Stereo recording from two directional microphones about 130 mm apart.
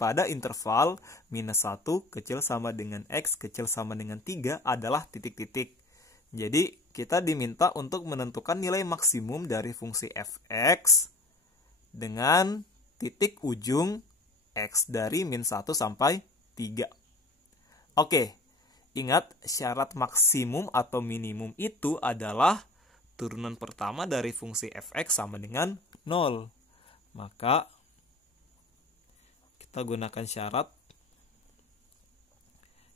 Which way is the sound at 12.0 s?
25° left (ahead or behind).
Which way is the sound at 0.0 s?
20° left (ahead or behind).